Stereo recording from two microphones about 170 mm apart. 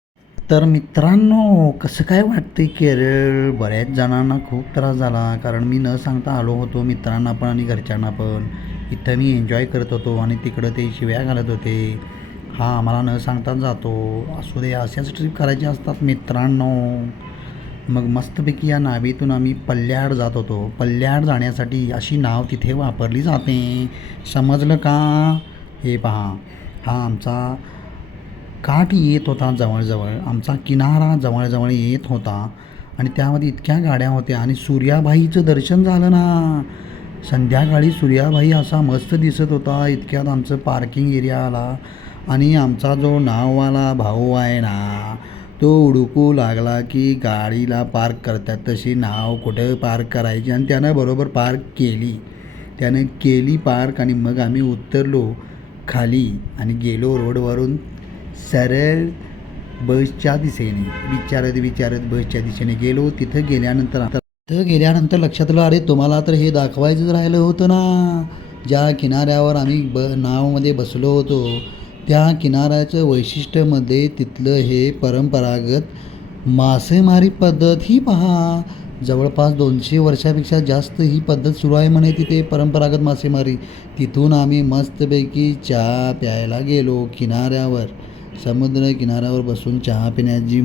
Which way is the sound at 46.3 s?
35° left (ahead or behind).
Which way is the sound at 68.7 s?
30° left (ahead or behind).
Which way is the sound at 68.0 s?
35° left (ahead or behind).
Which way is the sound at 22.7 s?
30° left (ahead or behind).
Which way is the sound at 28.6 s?
25° left (ahead or behind).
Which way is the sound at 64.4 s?
45° left (ahead or behind).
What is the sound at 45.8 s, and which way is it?
Speech, 65° left (ahead or behind).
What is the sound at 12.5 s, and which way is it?
Speech, 30° left (ahead or behind).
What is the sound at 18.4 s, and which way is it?
Speech, 20° left (ahead or behind).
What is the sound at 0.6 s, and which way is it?
Speech, 25° left (ahead or behind).